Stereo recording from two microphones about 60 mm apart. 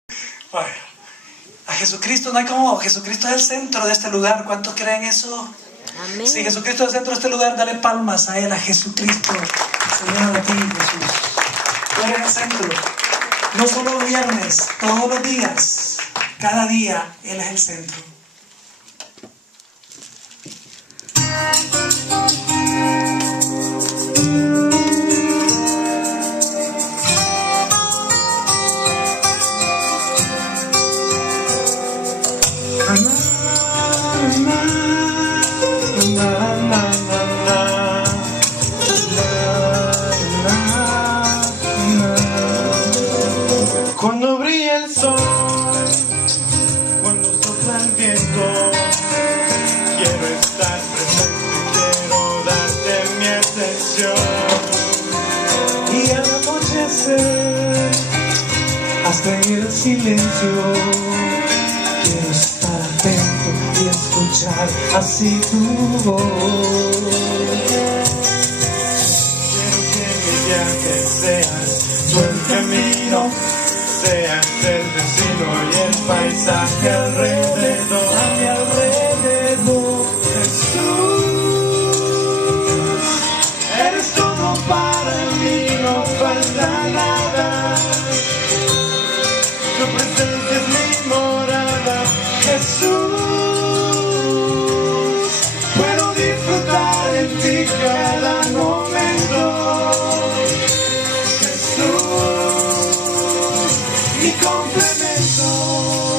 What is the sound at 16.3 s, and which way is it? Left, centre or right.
Speech, centre.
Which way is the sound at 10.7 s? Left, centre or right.
Left.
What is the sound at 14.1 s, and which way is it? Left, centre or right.
Speech, centre.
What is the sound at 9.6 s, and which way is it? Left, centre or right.
Applause, left.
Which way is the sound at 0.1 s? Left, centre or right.
Left.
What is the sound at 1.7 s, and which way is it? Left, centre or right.
A man's voice, left.